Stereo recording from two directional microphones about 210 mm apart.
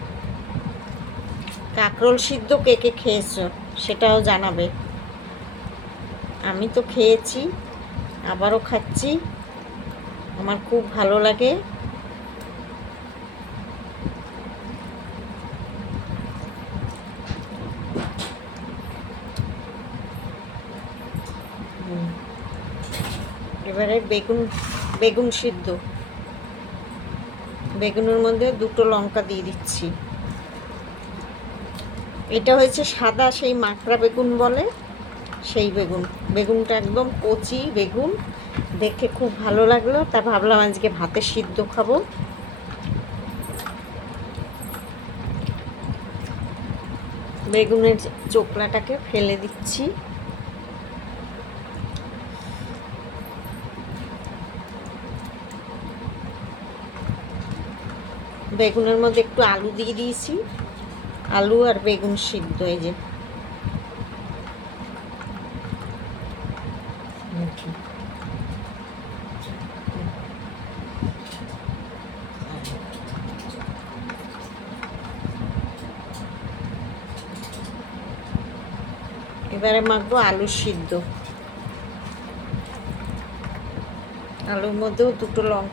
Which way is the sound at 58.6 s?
30° left (ahead or behind).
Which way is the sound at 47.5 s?
30° left (ahead or behind).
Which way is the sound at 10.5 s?
30° left (ahead or behind).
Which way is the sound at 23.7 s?
25° left (ahead or behind).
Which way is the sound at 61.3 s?
25° left (ahead or behind).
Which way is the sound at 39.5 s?
25° left (ahead or behind).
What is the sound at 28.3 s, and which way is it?
A woman's voice, 30° left (ahead or behind).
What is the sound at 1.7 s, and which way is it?
Speech, 30° left (ahead or behind).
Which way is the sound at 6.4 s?
25° left (ahead or behind).